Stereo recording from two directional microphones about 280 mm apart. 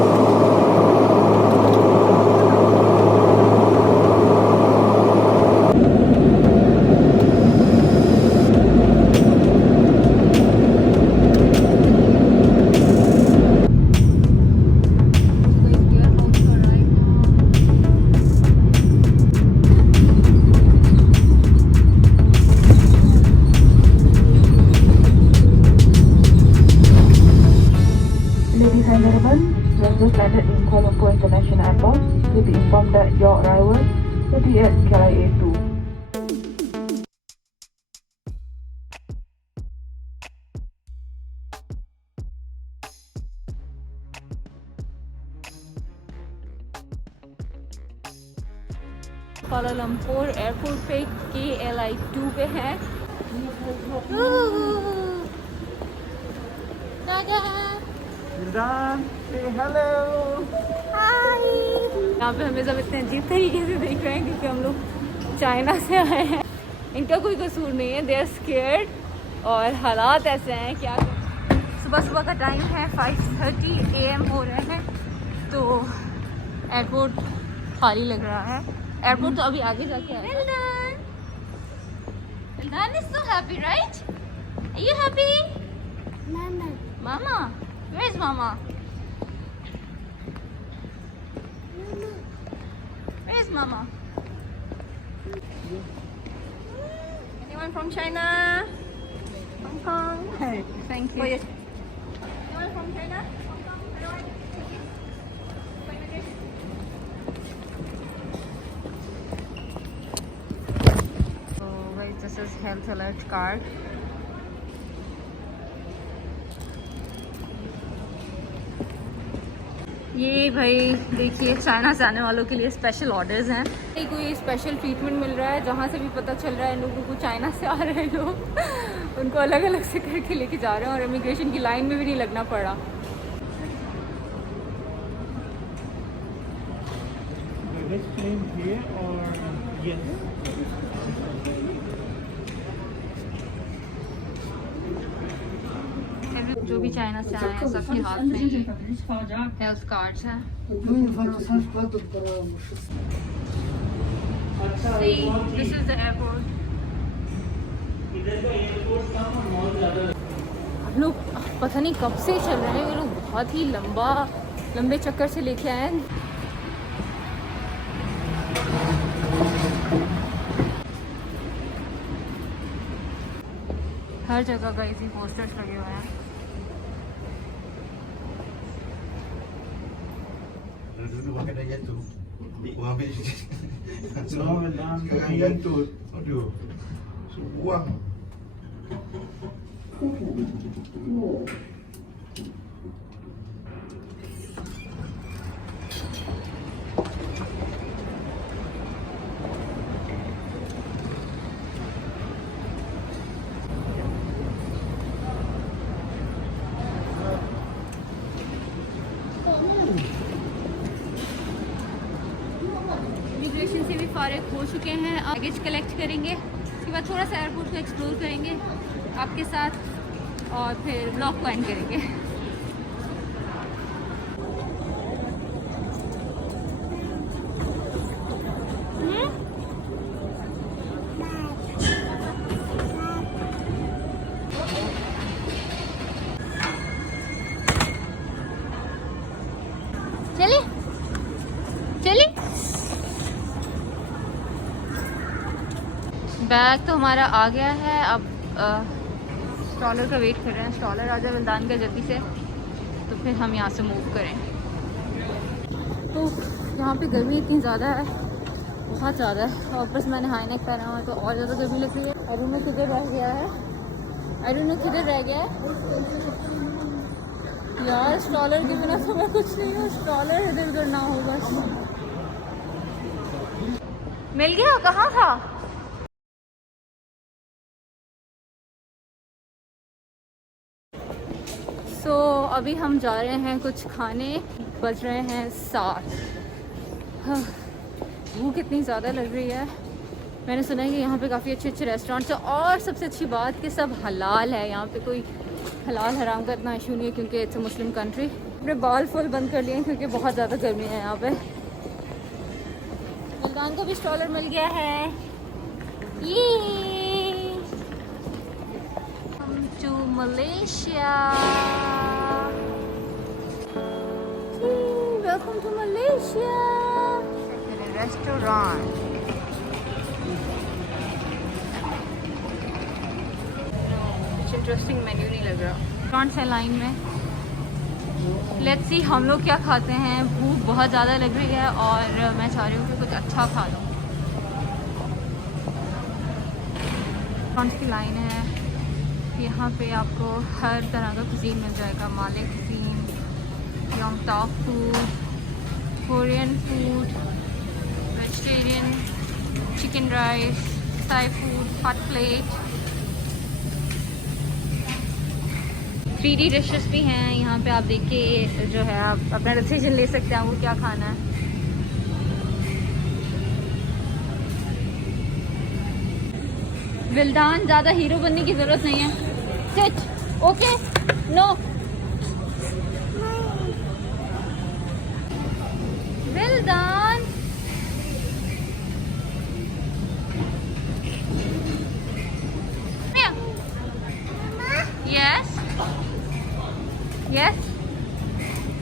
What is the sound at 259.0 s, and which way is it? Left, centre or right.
A woman's voice, centre.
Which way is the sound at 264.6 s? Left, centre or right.
Centre.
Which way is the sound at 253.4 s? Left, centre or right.
Centre.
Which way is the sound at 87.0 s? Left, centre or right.
Centre.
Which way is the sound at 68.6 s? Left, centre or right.
Centre.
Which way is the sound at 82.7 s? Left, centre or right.
Centre.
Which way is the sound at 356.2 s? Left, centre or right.
Centre.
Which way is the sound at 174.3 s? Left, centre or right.
Centre.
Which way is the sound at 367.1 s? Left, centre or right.
Centre.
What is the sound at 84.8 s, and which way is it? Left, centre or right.
Speech, centre.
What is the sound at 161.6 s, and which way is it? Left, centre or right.
A woman's voice, centre.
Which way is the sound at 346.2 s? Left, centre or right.
Centre.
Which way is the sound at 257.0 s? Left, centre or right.
Centre.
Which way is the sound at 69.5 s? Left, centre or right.
Centre.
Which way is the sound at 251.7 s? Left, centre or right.
Centre.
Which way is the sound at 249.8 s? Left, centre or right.
Centre.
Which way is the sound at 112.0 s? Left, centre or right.
Centre.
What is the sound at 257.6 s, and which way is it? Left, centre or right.
A woman's voice, centre.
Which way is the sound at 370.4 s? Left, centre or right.
Centre.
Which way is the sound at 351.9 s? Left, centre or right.
Centre.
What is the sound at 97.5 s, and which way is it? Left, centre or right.
A woman's voice, centre.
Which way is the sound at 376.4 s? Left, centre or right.
Centre.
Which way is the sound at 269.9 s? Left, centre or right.
Centre.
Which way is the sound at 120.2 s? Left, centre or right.
Centre.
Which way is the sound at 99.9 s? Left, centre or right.
Centre.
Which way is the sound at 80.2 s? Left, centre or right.
Centre.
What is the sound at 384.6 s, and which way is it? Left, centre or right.
Children playing, centre.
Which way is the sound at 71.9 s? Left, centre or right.
Centre.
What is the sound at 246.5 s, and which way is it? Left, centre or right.
Speech, centre.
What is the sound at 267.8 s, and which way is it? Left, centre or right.
A woman's voice, centre.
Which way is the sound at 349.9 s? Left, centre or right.
Centre.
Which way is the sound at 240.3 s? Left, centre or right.
Centre.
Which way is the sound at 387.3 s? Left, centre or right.
Centre.